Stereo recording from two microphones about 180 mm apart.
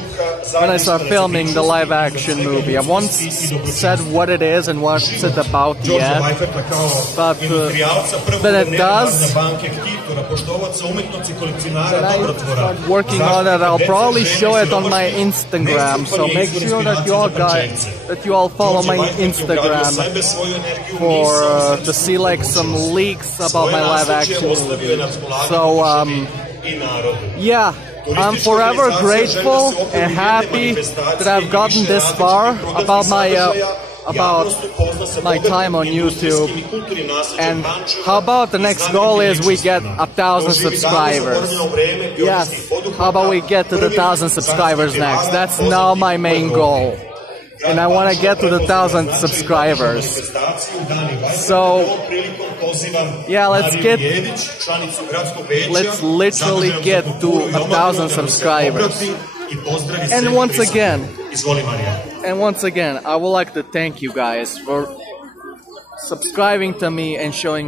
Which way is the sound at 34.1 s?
15° right (ahead or behind).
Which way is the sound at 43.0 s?
5° left (ahead or behind).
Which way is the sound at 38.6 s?
15° right (ahead or behind).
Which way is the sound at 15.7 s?
5° left (ahead or behind).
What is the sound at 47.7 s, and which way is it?
A man's voice, 10° right (ahead or behind).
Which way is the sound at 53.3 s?
15° left (ahead or behind).